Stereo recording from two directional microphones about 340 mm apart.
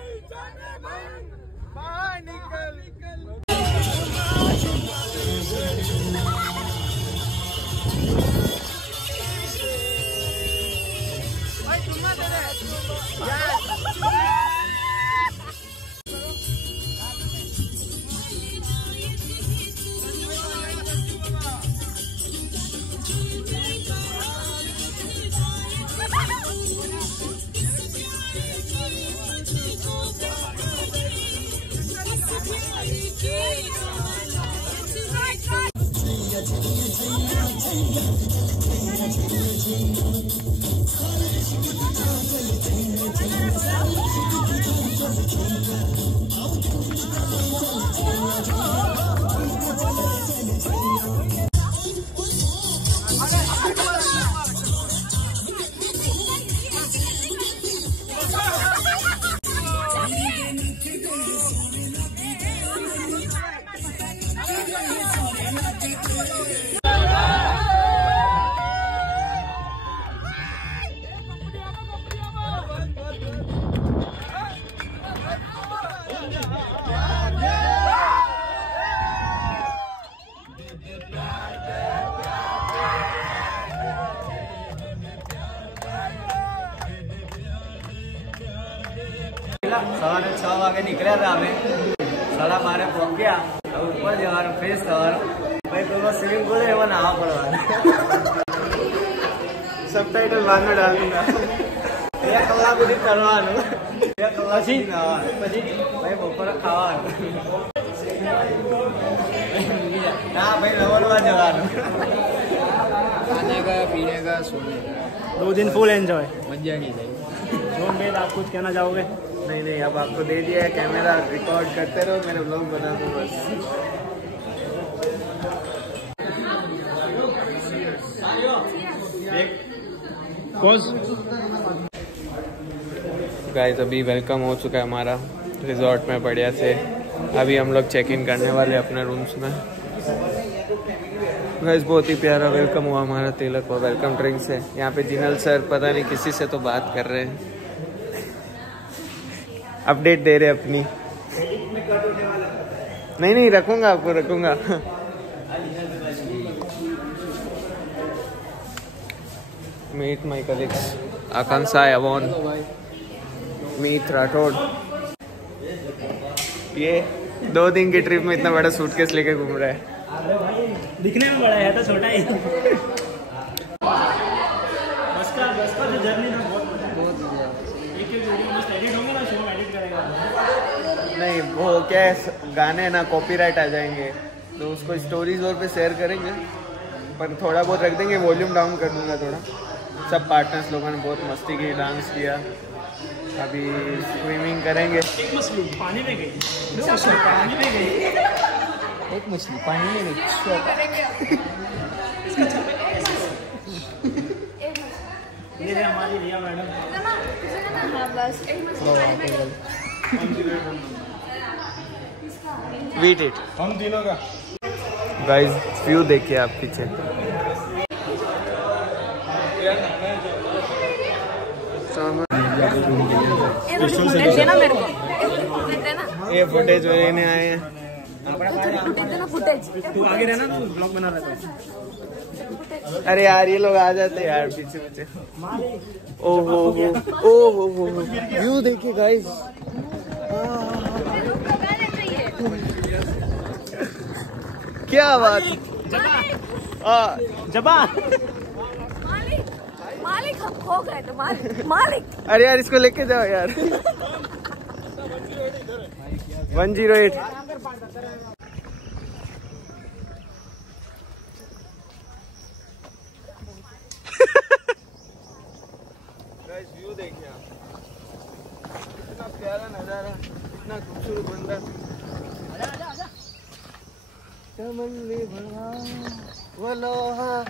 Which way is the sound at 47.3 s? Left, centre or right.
Centre.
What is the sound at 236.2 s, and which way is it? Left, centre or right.
Speech, centre.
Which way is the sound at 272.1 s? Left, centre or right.
Centre.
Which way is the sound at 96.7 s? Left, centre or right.
Centre.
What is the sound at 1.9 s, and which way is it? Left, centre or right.
Vehicle, centre.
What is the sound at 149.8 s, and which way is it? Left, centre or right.
A man's voice, centre.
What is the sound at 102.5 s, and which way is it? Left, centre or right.
A man's voice, centre.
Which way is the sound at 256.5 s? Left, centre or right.
Centre.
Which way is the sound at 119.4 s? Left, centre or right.
Centre.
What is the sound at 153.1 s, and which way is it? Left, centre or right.
A man's voice, centre.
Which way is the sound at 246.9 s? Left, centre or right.
Centre.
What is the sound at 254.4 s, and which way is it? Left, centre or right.
Vehicle, centre.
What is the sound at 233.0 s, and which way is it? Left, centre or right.
Speech, centre.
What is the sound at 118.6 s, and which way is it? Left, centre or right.
A man's voice, centre.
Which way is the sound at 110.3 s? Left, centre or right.
Centre.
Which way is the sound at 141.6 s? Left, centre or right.
Centre.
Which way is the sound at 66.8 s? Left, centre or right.
Centre.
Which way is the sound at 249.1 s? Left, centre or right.
Right.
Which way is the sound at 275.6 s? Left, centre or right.
Centre.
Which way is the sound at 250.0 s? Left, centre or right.
Centre.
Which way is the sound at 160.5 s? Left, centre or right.
Centre.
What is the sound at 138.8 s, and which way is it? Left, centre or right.
A man's voice, centre.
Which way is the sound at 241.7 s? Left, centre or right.
Left.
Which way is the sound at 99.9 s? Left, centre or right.
Centre.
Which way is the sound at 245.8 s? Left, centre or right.
Left.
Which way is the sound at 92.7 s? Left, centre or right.
Centre.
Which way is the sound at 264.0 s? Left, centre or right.
Centre.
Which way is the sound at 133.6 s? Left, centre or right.
Centre.